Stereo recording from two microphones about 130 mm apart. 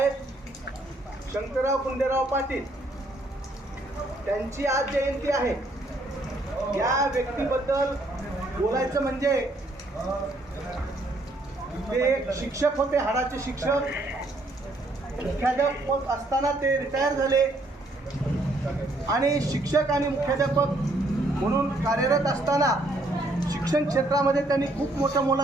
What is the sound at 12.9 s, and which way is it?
A man's voice, 20° right (ahead or behind).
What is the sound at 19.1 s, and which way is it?
A man's voice, 30° right (ahead or behind).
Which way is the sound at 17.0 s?
30° right (ahead or behind).